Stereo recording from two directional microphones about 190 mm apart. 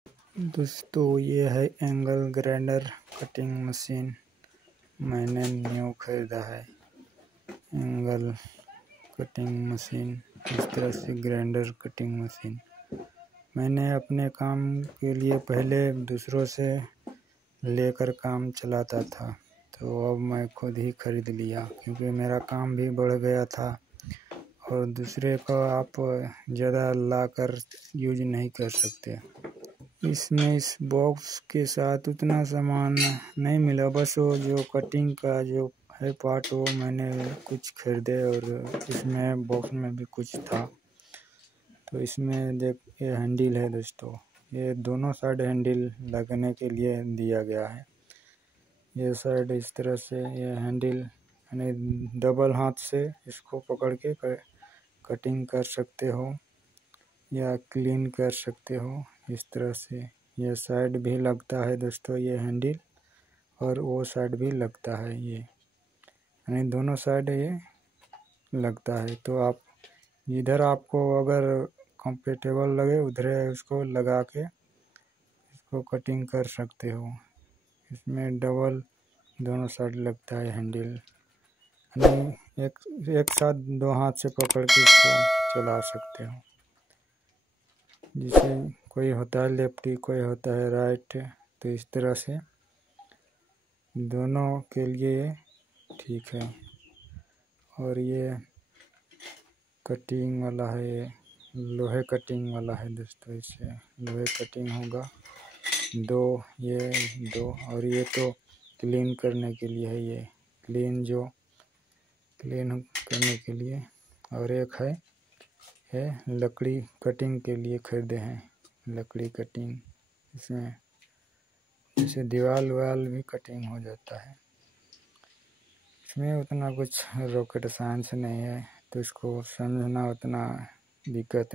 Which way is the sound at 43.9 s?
10° right (ahead or behind).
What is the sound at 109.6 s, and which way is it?
Speech, 10° right (ahead or behind).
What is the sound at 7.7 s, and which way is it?
Speech, 15° right (ahead or behind).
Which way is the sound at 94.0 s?
10° right (ahead or behind).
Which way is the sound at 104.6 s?
5° right (ahead or behind).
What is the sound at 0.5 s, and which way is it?
Speech, 20° right (ahead or behind).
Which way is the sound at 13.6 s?
15° right (ahead or behind).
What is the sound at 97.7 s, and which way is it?
Speech, 10° right (ahead or behind).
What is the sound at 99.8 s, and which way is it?
Speech, 10° right (ahead or behind).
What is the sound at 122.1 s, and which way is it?
Speech, 5° right (ahead or behind).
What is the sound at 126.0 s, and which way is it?
Speech, 5° right (ahead or behind).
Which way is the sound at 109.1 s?
5° right (ahead or behind).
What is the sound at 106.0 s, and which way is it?
Speech, 10° right (ahead or behind).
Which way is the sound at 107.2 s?
Centre (ahead or behind).